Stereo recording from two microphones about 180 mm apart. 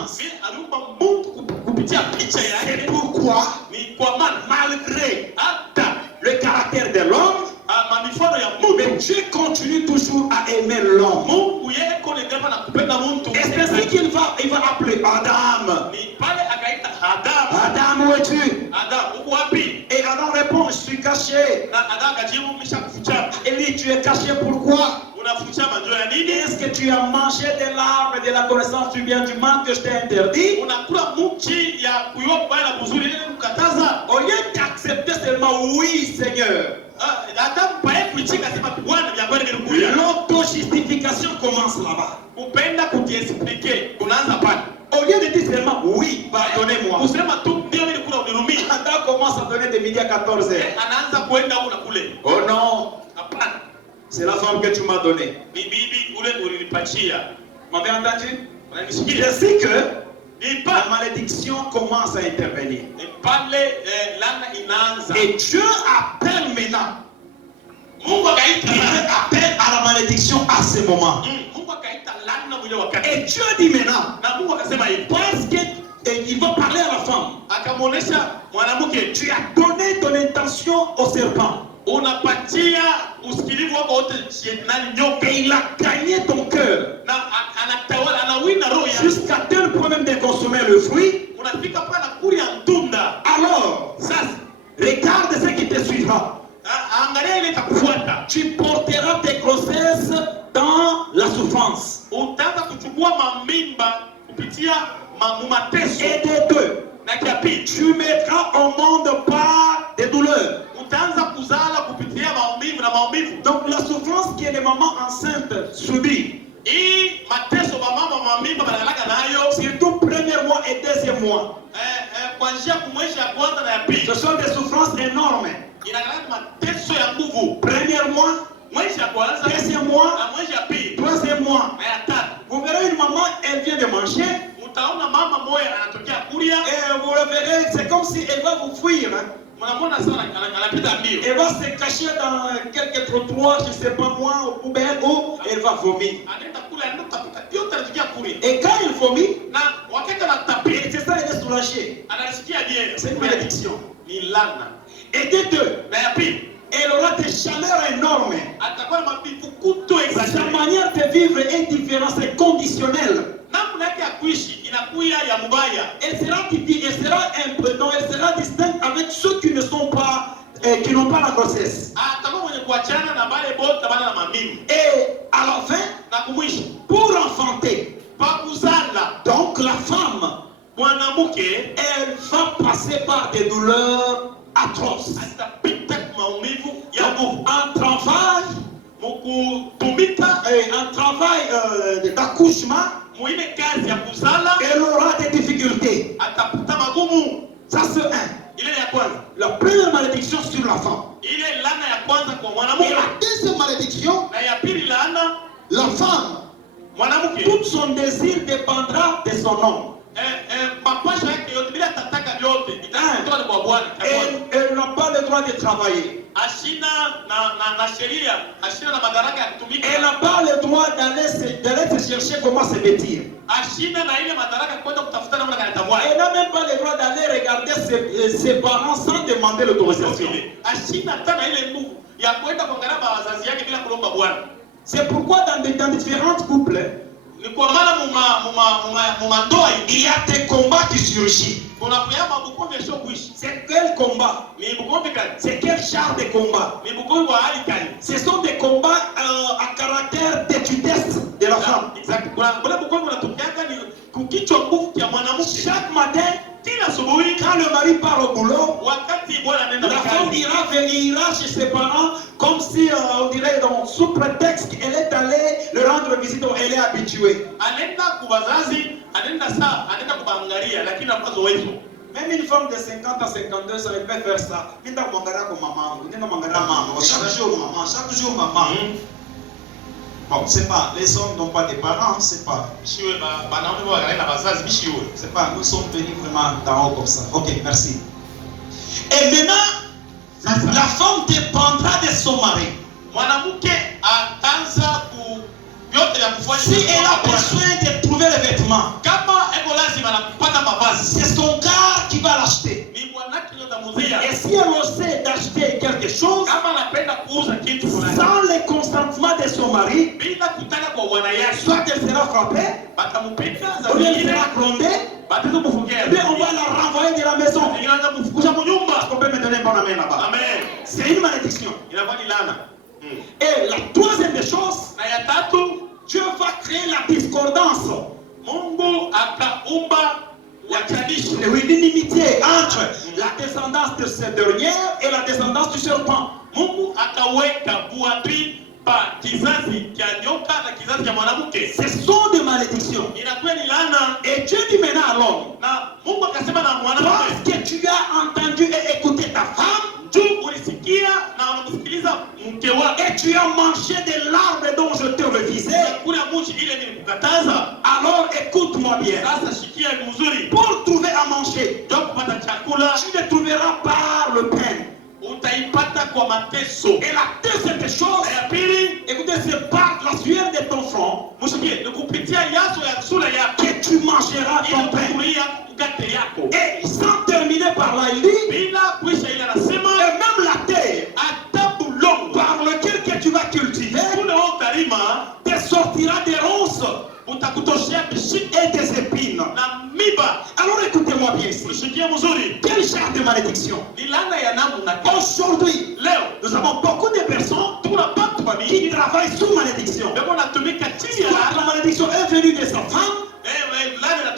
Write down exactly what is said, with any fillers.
vile aliumba Mungu kupitia picha yake. Pourquoi? Ni kwa maana malgré hata le caractère de l'homme, manifano ya Mungu, mais Dieu continue toujours à aimer l'homme. Mungu yeye konendelea na kupenda mtu. Et c'est ainsi qu'il va il va appeler Adam. Ni pale akaita Adam. Adam, où es-tu? Adam, uko wapi? Et Adam répond, je suis caché. Na Adam akajibu, nimeshakuficha. Eli, tu es caché pourquoi? Est-ce que tu as mangé de l'arbre de la connaissance du bien du mal que je t'ai interdit? Au lieu d'accepter seulement oui Seigneur, l'auto-justification commence là-bas. Au lieu de dire seulement oui, pardonnez-moi, Adam commence à donner de midi à quatorze heures. Oh non, c'est la femme que tu m'as donnée. M'avez entendu? Je sais que la malédiction commence à intervenir. Et Dieu appelle maintenant. Dieu appelle à la malédiction à ce moment. Et Dieu dit maintenant, parce qu'il va parler à la femme. Tu as donné ton intention au serpent. Et il a gagné ton cœur jusqu'à tel point même de consommer le fruit. Alors, regarde ce qui te suivra. Tu porteras tes grossesses dans la souffrance. Et de deux, tu mettras au monde par des douleurs. Donc la souffrance que les mamans enceintes subissent, surtout premier mois et deuxième mois, ce sont des souffrances énormes. Premier mois, deuxième mois, troisième mois. Vous verrez une maman, elle vient de manger. Et vous le verrez, c'est comme si elle va vous fuir. Elle va se cacher dans quelques trottoirs, je ne sais pas moi, aux poubelles, où elle va vomir. Et quand elle vomit, c'est ça, elle est soulagée. C'est une malédiction. Et de deux, elle aura des chaleurs énormes. Sa manière de vivre est différente, c'est conditionnel. Elle sera, elle sera un peu, non, elle sera distincte avec ceux qui ne sont pas, euh, qui n'ont pas la grossesse. Et à la fin, pour enfanter, donc la femme, elle va passer par des douleurs atroces. Un travail, un travail euh, d'accouchement. Elle aura des difficultés. Ça c'est un. La première malédiction sur la femme. Et la deuxième malédiction, la femme Tout son désir dépendra de son homme. Elle, elle n'a pas le droit de travailler. Elle n'a pas le droit d'aller se chercher comment se vêtir. Elle n'a même pas le droit d'aller regarder ses, ses parents sans demander l'autorisation. C'est pourquoi dans, des, dans différents couples, il y a des combats qui surgissent. C'est quel combat? C'est quel genre de combat? Ce sont des combats euh, à caractère d'étudiante de la femme. Chaque matin, quand le mari part au boulot, la femme ira, ira chez ses parents comme si euh, on dirait donc, sous prétexte qu'elle est allée le rendre visite, elle est habituée. Même une femme de cinquante à cinquante-deux ans, elle peut faire ça. Chaque jour maman, chaque jour maman. Bon, c'est pas, les hommes n'ont pas des parents, c'est pas. C'est pas, nous sommes venus vraiment d'en haut comme ça. Ok, merci. Et maintenant, la femme dépendra de son mari. Si elle a besoin de trouver les vêtements, c'est son gars qui va l'acheter. Et si elle essaie d'acheter quelque chose sans le consentement de son mari, soit elle sera frappée, ou elle sera grondée, mais on va la renvoyer de la maison. On peut me donner un bon amen là-bas. C'est une malédiction. Et la troisième des choses, Dieu va créer la discordance. L'inimité entre la descendance de cette dernière et la descendance du serpent. Ce sont des malédictions. Et Dieu dit maintenant à l'homme, parce que tu as entendu et écouté ta femme, et tu as mangé de l'arbre dont je te refusais, alors écoute-moi bien. Pour trouver à manger, tu ne trouveras pas le pain. Et la deuxième chose, écoutez, c'est par la sueur de ton front que tu mangeras ton pain. Et sans terminer par là, il dit, et même la terre par lequel que tu vas cultiver te sortira des ronces et des épines. Alors écoutez-moi bien ici. Quel genre de malédiction? Aujourd'hui, nous avons beaucoup de personnes qui travaillent sous malédiction. La malédiction est venue de sa femme.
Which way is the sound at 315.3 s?
60° right (ahead or behind).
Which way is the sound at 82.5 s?
75° right (ahead or behind).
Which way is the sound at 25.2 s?
65° right (ahead or behind).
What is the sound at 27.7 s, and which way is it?
Music, 65° right (ahead or behind).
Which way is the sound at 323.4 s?
60° right (ahead or behind).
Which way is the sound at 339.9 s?
60° right (ahead or behind).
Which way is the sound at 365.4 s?
60° right (ahead or behind).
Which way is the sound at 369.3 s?
65° right (ahead or behind).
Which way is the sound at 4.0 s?
65° right (ahead or behind).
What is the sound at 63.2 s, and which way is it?
A man's voice, 60° right (ahead or behind).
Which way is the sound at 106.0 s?
65° right (ahead or behind).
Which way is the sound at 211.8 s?
65° right (ahead or behind).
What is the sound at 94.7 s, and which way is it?
A man's voice, 65° right (ahead or behind).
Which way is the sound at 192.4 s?
35° right (ahead or behind).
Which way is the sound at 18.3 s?
65° right (ahead or behind).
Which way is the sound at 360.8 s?
60° right (ahead or behind).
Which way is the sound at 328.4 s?
65° right (ahead or behind).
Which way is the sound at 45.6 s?
65° right (ahead or behind).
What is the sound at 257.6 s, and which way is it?
Music, 65° right (ahead or behind).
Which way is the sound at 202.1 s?
60° right (ahead or behind).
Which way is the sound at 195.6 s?
60° right (ahead or behind).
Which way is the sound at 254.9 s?
60° right (ahead or behind).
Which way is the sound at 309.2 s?
60° right (ahead or behind).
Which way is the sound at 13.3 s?
65° right (ahead or behind).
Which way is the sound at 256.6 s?
60° right (ahead or behind).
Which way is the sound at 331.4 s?
65° right (ahead or behind).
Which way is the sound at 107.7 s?
65° right (ahead or behind).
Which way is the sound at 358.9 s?
60° right (ahead or behind).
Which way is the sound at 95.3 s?
60° right (ahead or behind).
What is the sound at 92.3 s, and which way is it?
Music, 65° right (ahead or behind).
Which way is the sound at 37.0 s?
65° right (ahead or behind).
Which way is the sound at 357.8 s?
65° right (ahead or behind).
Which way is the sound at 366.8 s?
60° right (ahead or behind).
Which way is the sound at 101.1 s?
35° right (ahead or behind).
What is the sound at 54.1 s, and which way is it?
A man's voice, 65° right (ahead or behind).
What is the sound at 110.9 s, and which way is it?
Music, 65° right (ahead or behind).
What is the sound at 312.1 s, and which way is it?
A man's voice, 60° right (ahead or behind).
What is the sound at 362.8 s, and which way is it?
Speech, 65° right (ahead or behind).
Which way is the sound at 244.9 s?
60° right (ahead or behind).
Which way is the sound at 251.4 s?
65° right (ahead or behind).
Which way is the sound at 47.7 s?
60° right (ahead or behind).